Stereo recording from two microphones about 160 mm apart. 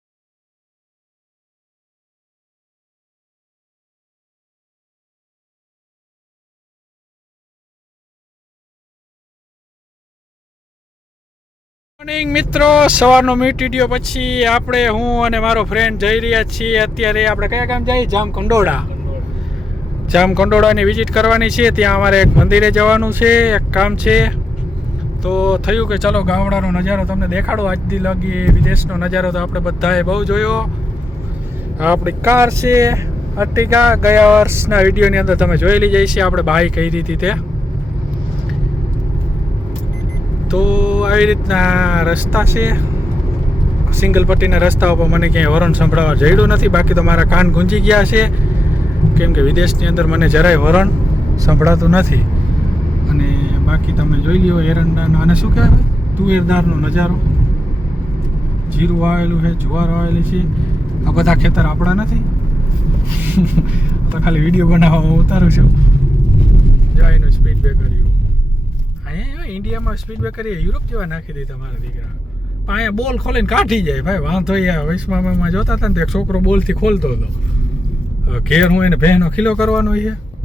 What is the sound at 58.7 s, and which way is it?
Speech, 10° right (ahead or behind).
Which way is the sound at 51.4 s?
20° right (ahead or behind).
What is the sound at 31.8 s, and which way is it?
Speech, 10° right (ahead or behind).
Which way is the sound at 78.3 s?
Centre (ahead or behind).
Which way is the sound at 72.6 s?
Centre (ahead or behind).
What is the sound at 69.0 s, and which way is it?
Speech, 5° right (ahead or behind).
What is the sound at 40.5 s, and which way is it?
Mantra, 5° right (ahead or behind).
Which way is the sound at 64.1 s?
10° right (ahead or behind).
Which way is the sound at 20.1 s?
5° right (ahead or behind).